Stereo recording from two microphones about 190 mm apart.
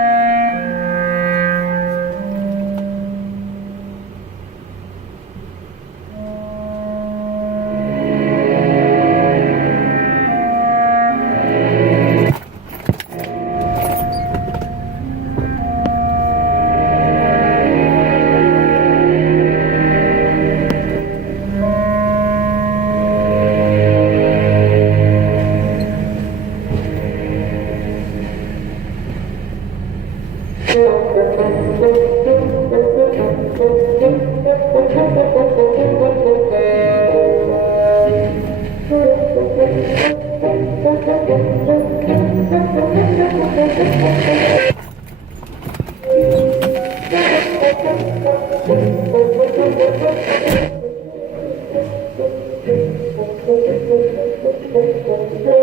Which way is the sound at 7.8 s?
45° right (ahead or behind).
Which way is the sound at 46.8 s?
45° right (ahead or behind).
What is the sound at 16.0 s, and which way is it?
Music, 45° right (ahead or behind).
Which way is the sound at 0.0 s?
45° right (ahead or behind).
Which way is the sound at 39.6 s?
45° right (ahead or behind).